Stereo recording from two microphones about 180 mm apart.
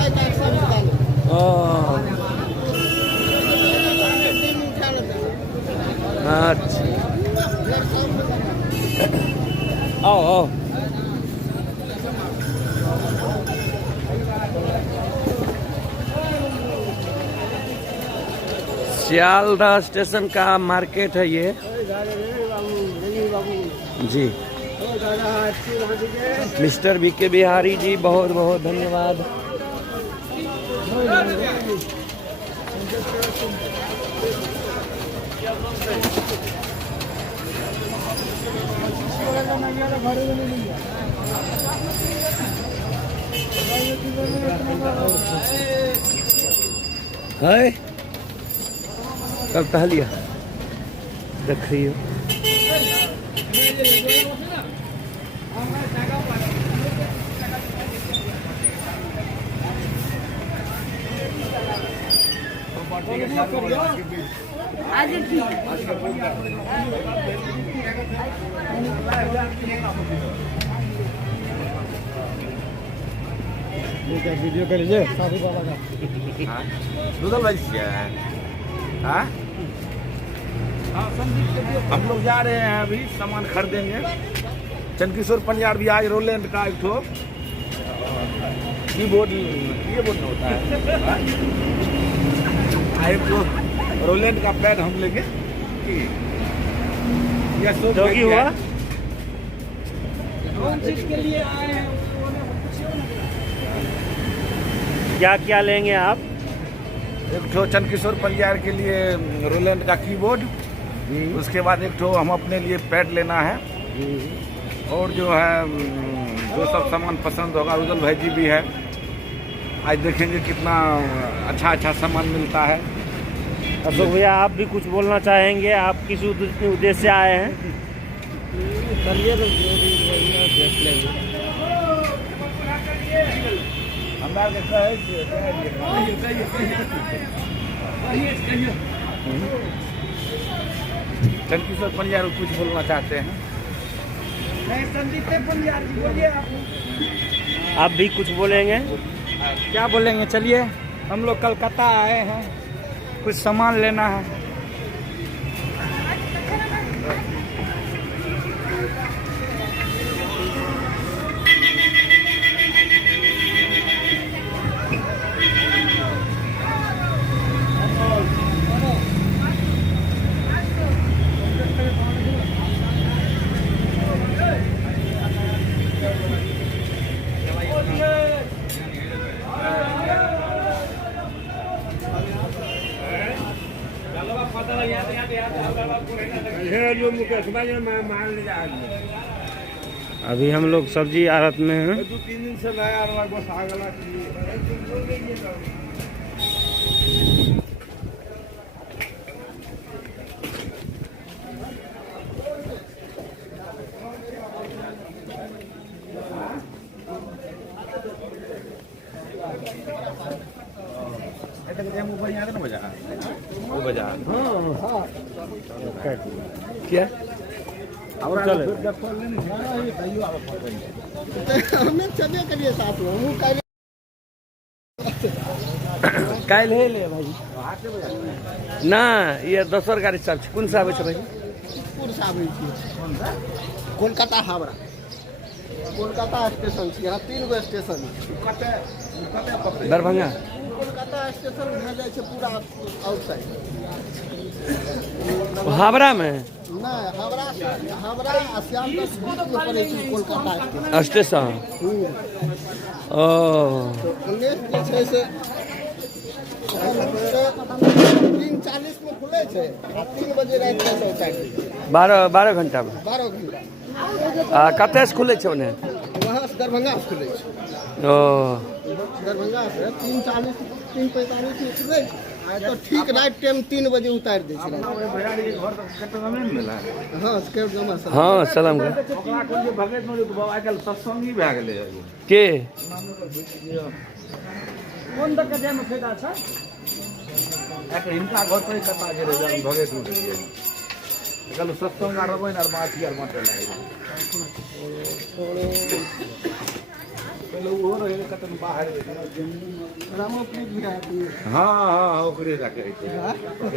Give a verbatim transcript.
अच्छा आओ आओ सियालदह स्टेशन का मार्केट है ये जी। मिस्टर बी के बिहारी जी बहुत बहुत धन्यवाद। है कब टहलिया देख रही हो वीडियो कर लीजिए शादी वाला का दूध लीजिए। हाँ हम लोग जा रहे हैं अभी सामान खरीदेंगे। चंदकिशोर पंजाब भी आज रोलैंड का एक ठो कीबोर्ड ये बोर्ड होता है एक ठो रोलैंड का पैड हम लेंगे। यह सोच हुआ कौन चीज के लिए आए हैं क्या क्या लेंगे आप? एक ठो चंदकिशोर पंजाब के लिए रोलैंड का कीबोर्ड, उसके बाद एक ठो हम अपने लिए पैड लेना है और जो है जो सब सामान पसंद होगा रुदल भाई जी भी है। आज देखेंगे कितना अच्छा अच्छा सामान मिलता है। अशोक भैया आप भी कुछ बोलना चाहेंगे? आप किस उद्देश्य से आए हैं? चलिए तो देख लेंगे। हमरा कैसा है चंदकिशोर पंजाब कुछ बोलना चाहते हैं? पंजाब जी बोलिए आप। आप भी कुछ बोलेंगे? क्या बोलेंगे? चलिए हम लोग कलकत्ता आए हैं। कुछ सामान लेना है। अभी हम लोग सब्जी आड़त में हैं। दो तीन दिन से नया वो बाजार क्या और चले हमें चले करिए साथ में हम काल काल है ले भाई ना ये दोसर गाड़ी सब कौन सा आवे छै भाई कौन सा आवे छै कौन सा कोलकाता हावड़ा कोलकाता स्टेशन छै यहाँ तीन गो स्टेशन कते कते दरभंगा कोलकाता स्टेशन भए जाए छै पूरा आउटसाइड हावड़ा में ना हावड़ा हावड़ा श्याम दस बीच में पड़े छै कोलकाता स्टेशन ओ उन्नीस के छै से तीन चालीस में खुले छै तीन बजे रात के आउटसाइड बारह बारह घंटा में बारह घंटा आ कते से खुले छै ओने वहां से दरभंगा से खुले छै ओ दरभंगा से तीन चालीस तीन पैंतालीस में खुले तो ठीक रात टाइम तीन बजे उतार दे छै हाँ सलाम सत्संगी भए गेलै के कोन दक जाय में फायदा छै एक हिनका घर पर कथा जे रहे भगत उठ गेल कल सत्संग आर रहबै आर माटी आर माटे लागे पहले वो रहे कतन बाहर रामोपुर भी हां हां ओकरे राखे छै।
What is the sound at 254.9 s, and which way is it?
Speech, 65° left (ahead or behind).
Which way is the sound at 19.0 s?
5° left (ahead or behind).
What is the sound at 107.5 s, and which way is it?
Speech, 15° left (ahead or behind).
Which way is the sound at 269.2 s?
90° left.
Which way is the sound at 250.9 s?
5° left (ahead or behind).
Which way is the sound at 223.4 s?
55° left (ahead or behind).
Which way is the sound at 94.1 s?
40° left (ahead or behind).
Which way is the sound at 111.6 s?
10° left (ahead or behind).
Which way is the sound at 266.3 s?
65° left (ahead or behind).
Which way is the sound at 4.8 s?
60° left (ahead or behind).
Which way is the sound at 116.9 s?
10° left (ahead or behind).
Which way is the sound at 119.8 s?
10° left (ahead or behind).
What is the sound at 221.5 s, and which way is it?
Speech, 75° left (ahead or behind).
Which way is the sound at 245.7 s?
Centre (ahead or behind).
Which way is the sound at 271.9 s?
75° left (ahead or behind).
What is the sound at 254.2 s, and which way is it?
Speech, 90° left.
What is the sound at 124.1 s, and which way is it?
Speech, 15° right (ahead or behind).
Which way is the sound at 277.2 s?
90° left.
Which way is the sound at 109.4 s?
40° left (ahead or behind).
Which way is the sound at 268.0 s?
10° left (ahead or behind).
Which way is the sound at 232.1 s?
80° left.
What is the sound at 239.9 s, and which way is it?
Speech, 5° right (ahead or behind).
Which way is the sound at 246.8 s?
20° left (ahead or behind).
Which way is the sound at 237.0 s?
Centre (ahead or behind).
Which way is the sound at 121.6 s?
Centre (ahead or behind).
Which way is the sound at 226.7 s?
30° left (ahead or behind).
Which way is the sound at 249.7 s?
30° left (ahead or behind).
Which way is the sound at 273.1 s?
90° left.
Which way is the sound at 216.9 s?
50° left (ahead or behind).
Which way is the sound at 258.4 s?
60° left (ahead or behind).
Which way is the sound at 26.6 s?
15° left (ahead or behind).